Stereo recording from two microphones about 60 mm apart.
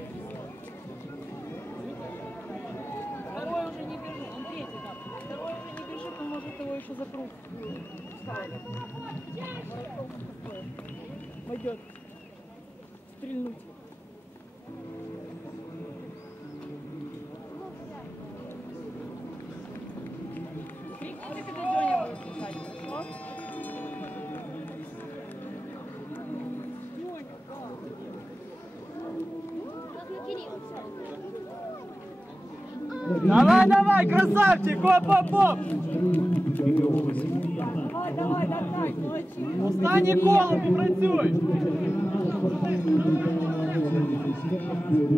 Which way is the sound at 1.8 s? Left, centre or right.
Left.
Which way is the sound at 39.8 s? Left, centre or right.
Right.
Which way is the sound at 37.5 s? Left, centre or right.
Left.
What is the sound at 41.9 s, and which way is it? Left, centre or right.
Chatter, left.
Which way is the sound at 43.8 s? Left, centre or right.
Left.